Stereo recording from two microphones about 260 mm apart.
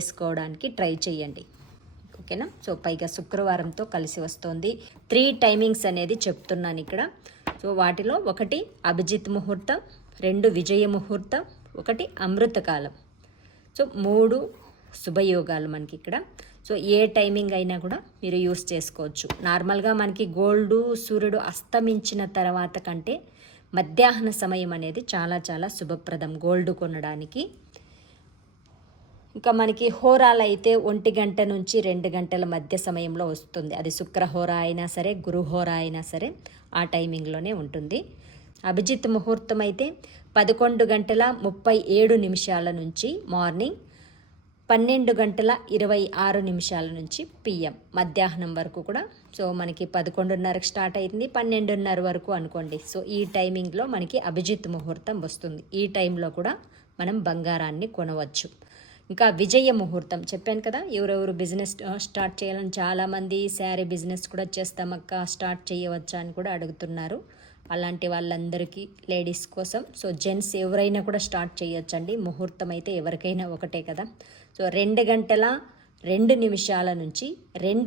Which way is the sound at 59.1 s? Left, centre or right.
Right.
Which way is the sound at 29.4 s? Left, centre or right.
Centre.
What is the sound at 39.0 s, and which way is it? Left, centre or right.
A woman's voice, centre.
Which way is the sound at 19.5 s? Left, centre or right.
Right.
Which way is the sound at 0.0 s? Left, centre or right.
Centre.